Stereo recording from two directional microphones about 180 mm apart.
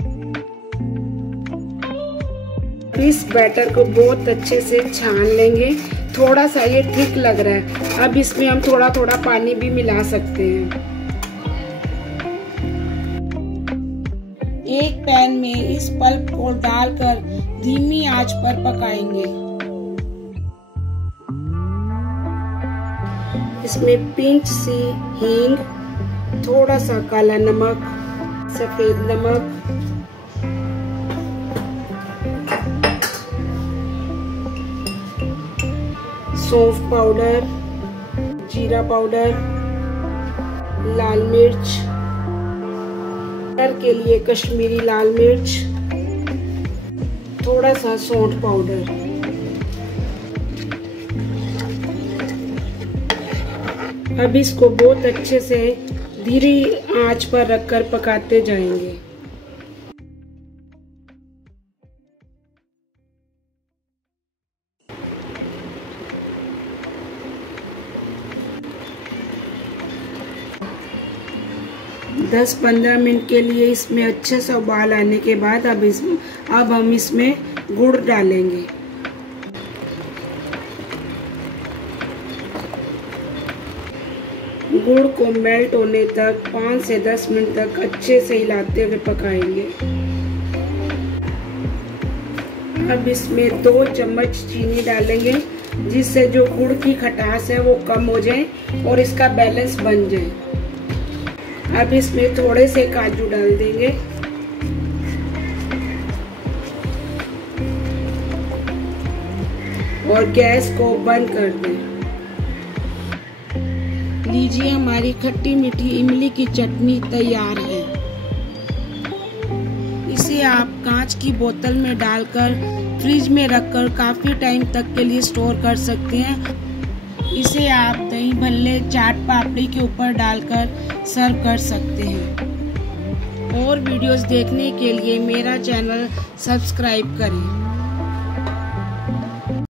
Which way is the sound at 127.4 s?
45° left (ahead or behind).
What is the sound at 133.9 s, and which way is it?
Music, 45° left (ahead or behind).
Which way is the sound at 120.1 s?
50° left (ahead or behind).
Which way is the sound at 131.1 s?
40° left (ahead or behind).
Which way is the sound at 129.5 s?
40° left (ahead or behind).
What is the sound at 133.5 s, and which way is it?
Speech, 45° left (ahead or behind).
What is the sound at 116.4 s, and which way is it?
Speech, 30° left (ahead or behind).